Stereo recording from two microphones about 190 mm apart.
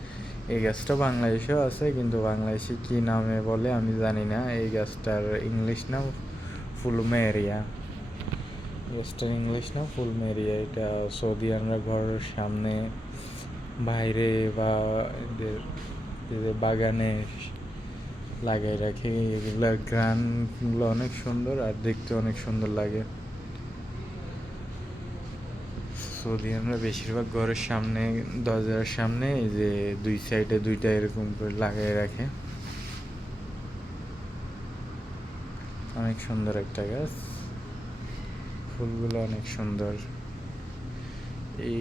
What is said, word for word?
এই গাছটা বাংলাদেশেও আছে, কিন্তু বাংলাদেশে কী নামে বলে আমি জানি না। এই গাছটার ইংলিশ নাম ফুলমেরিয়া। গাছটার ইংলিশ নাম ফুলমেরিয়া। এটা সৌদিয়ানরা ঘরের সামনে, বাইরে বা বাগানে লাগাই রাখে। এগুলার ঘ্রাণগুলো অনেক সুন্দর আর দেখতে অনেক সুন্দর লাগে। সৌদিয়ানরা বেশিরভাগ ঘরের সামনে, দরজার সামনে এই যে দুই সাইডে দুইটা এরকম করে লাগাই রাখে। অনেক সুন্দর একটা গাছ, ফুলগুলো অনেক সুন্দর। এই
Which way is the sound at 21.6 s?
5° left (ahead or behind).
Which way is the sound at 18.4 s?
25° left (ahead or behind).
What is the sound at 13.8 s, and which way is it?
Speech, 25° left (ahead or behind).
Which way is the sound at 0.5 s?
5° left (ahead or behind).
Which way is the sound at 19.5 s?
15° left (ahead or behind).